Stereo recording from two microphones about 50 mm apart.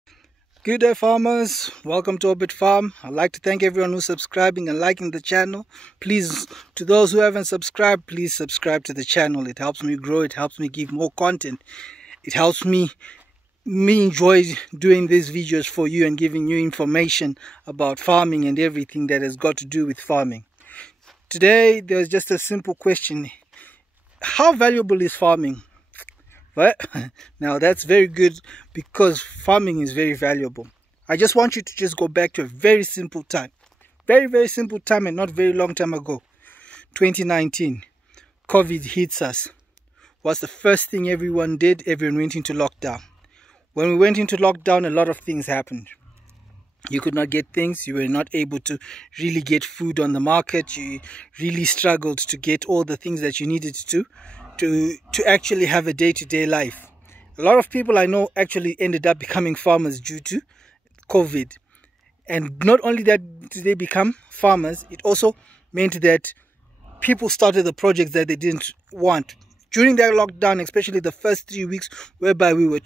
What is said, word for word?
Good day, farmers. Welcome to Orbit Farm. I'd like to thank everyone who's subscribing and liking the channel. Please, to those who haven't subscribed, please subscribe to the channel. It helps me grow. It helps me give more content. It helps me me enjoy doing these videos for you and giving you information about farming and everything that has got to do with farming. Today, there's just a simple question. How valuable is farming? Well, now that's very good, because farming is very valuable. I just want you to just go back to a very simple time. Very, very simple time, and not very long time ago. twenty nineteen. COVID hits us. What's the first thing everyone did? Everyone went into lockdown. When we went into lockdown, a lot of things happened. You could not get things. You were not able to really get food on the market. You really struggled to get all the things that you needed to to to actually have a day-to-day life. A lot of people I know actually ended up becoming farmers due to COVID. And not only that did they become farmers, it also meant that people started the projects that they didn't want. During that lockdown, especially the first three weeks whereby we were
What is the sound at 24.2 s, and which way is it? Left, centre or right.
Speech, centre.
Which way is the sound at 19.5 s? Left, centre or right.
Centre.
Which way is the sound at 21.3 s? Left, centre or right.
Left.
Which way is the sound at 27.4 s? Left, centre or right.
Left.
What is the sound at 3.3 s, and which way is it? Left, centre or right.
Speech, centre.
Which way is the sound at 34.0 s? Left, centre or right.
Left.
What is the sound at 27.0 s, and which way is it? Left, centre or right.
A man's voice, centre.